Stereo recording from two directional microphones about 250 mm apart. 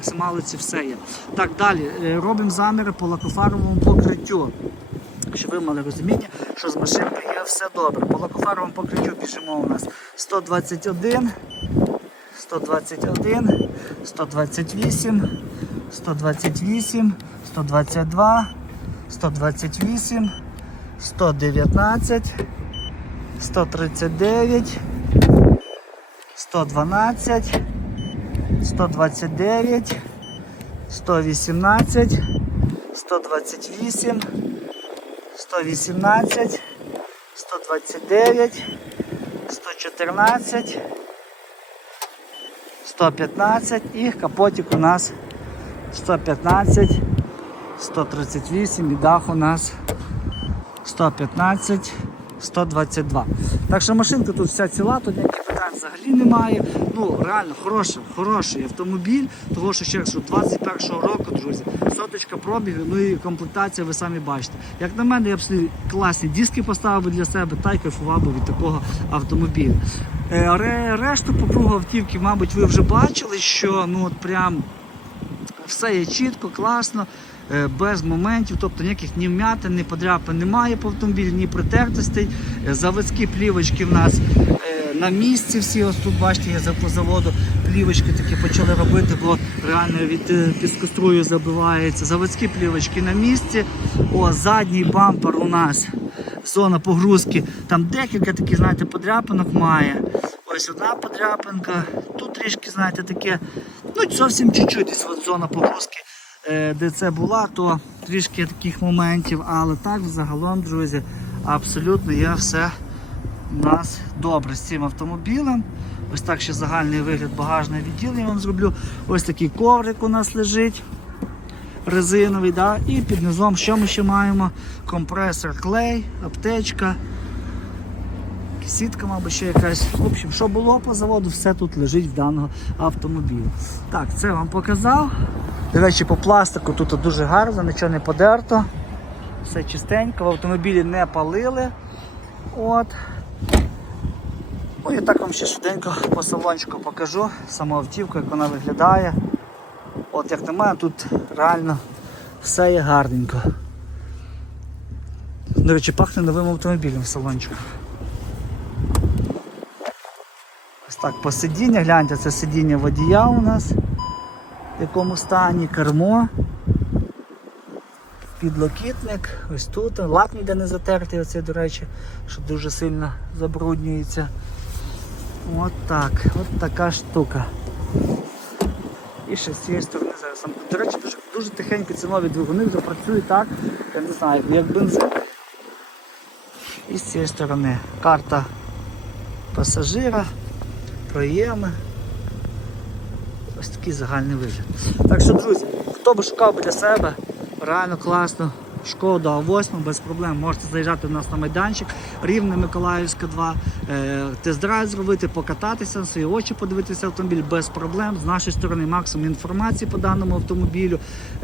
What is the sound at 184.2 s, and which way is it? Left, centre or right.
Speech, right.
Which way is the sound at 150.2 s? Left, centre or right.
Centre.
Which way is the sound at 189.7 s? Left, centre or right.
Centre.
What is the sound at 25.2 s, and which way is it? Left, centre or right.
Vehicle, centre.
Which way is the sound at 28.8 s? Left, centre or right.
Centre.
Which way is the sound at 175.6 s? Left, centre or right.
Centre.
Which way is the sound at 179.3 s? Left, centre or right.
Centre.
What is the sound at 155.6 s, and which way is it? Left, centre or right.
Speech, centre.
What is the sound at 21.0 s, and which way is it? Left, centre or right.
Speech, centre.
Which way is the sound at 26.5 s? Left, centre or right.
Centre.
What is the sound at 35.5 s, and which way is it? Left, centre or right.
Speech, centre.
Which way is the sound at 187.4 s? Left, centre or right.
Centre.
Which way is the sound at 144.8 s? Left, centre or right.
Centre.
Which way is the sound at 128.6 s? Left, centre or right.
Centre.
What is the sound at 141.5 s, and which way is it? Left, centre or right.
Speech, centre.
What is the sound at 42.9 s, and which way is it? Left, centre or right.
Speech, centre.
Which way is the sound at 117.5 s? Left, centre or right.
Centre.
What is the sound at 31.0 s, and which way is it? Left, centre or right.
Speech, centre.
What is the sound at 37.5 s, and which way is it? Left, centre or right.
Speech, centre.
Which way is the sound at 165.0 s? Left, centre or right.
Centre.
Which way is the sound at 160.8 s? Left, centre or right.
Centre.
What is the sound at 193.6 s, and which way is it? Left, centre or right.
Speech, centre.